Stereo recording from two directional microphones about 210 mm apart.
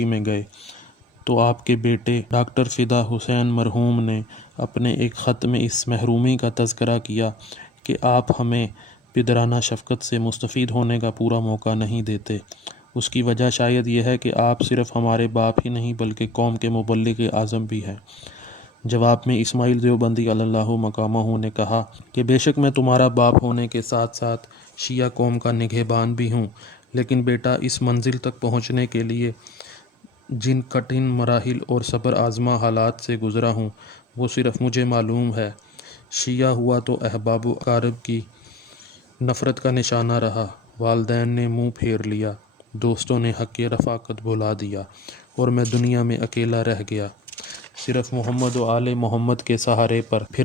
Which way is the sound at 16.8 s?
35° left (ahead or behind).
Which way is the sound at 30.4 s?
50° left (ahead or behind).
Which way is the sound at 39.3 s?
50° left (ahead or behind).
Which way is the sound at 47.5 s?
45° left (ahead or behind).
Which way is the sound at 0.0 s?
40° left (ahead or behind).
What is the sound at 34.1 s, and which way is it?
Speech, 50° left (ahead or behind).